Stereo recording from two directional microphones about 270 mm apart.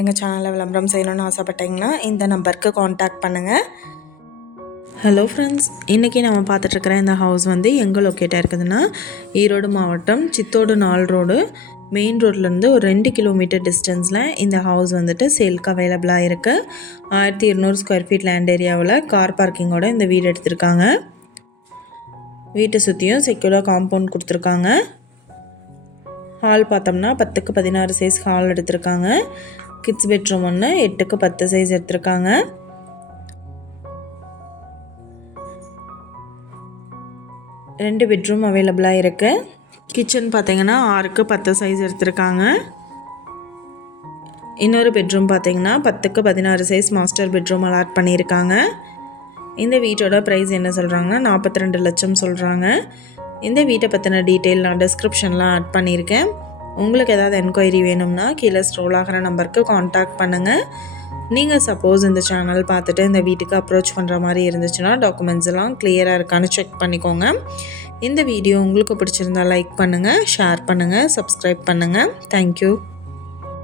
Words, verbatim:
எங்கள் சேனலில் விளம்பரம் செய்யணும்னு ஆசைப்பட்டீங்கன்னா இந்த நம்பருக்கு காண்டாக்ட் பண்ணுங்கள். ஹலோ ஃப்ரெண்ட்ஸ், இன்றைக்கி நம்ம பார்த்துட்ருக்கிற இந்த ஹவுஸ் வந்து எங்கே லொக்கேட்டாக இருக்குதுன்னா ஈரோடு மாவட்டம் சித்தோடு நாள் ரோடு மெயின் ரோட்லேருந்து ஒரு ரெண்டு கிலோமீட்டர் டிஸ்டன்ஸில் இந்த ஹவுஸ் வந்துட்டு சேல்க்கு அவைலபிளாக இருக்குது. ஆயிரத்தி இருநூறு ஸ்கொயர் ஃபீட் லேண்ட் ஏரியாவில் கார் பார்க்கிங்கோட இந்த வீடு எடுத்திருக்காங்க. வீட்டை சுற்றியும் செக்யூராக காம்பவுண்ட் கொடுத்துருக்காங்க. ஹால் பார்த்தோம்னா பத்துக்கு பதினாறு சைஸ் ஹால் எடுத்திருக்காங்க. கிட்ஸ் பெட்ரூம் ஒன்று எட்டுக்கு பத்து சைஸ் எடுத்திருக்காங்க. ரெண்டு பெட்ரூம் அவைலபிளாக இருக்குது. கிச்சன் பார்த்திங்கன்னா ஆறுக்கு பத்து சைஸ் எடுத்திருக்காங்க. இன்னொரு பெட்ரூம் பார்த்திங்கன்னா பத்துக்கு பதினாறு சைஸ் மாஸ்டர் பெட்ரூம் அலாட் பண்ணியிருக்காங்க. இந்த வீட்டோட ப்ரைஸ் என்ன சொல்கிறாங்கன்னா நாற்பத்தி ரெண்டு லட்சம் சொல்கிறாங்க. இந்த வீட்டை பற்றின டீட்டெயில் நான் டிஸ்கிரிப்ஷன்லாம் ஆட் பண்ணியிருக்கேன். உங்களுக்கு ஏதாவது என்கொயரி வேணும்னா கீழே ஸ்க்ரோல் ஆகிற நம்பருக்கு காண்டாக்ட் பண்ணுங்கள். நீங்கள் சப்போஸ் இந்த சேனல் பார்த்துட்டு இந்த வீட்டுக்கு அப்ரோச் பண்ணுற மாதிரி இருந்துச்சுன்னா டாக்குமெண்ட்ஸ் எல்லாம் கிளியராக இருக்கான்னு செக் பண்ணிக்கோங்க. இந்த வீடியோ உங்களுக்கு பிடிச்சிருந்தால் லைக் பண்ணுங்கள், ஷேர் பண்ணுங்கள், சப்ஸ்கிரைப் பண்ணுங்கள். தேங்க்யூ.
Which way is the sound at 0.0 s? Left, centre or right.
Left.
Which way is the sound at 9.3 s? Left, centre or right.
Left.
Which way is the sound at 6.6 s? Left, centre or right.
Left.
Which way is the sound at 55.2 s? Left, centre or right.
Left.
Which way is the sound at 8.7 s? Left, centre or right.
Left.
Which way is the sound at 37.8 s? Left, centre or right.
Left.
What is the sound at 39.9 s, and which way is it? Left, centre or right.
A woman's voice, left.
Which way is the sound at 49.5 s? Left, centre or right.
Left.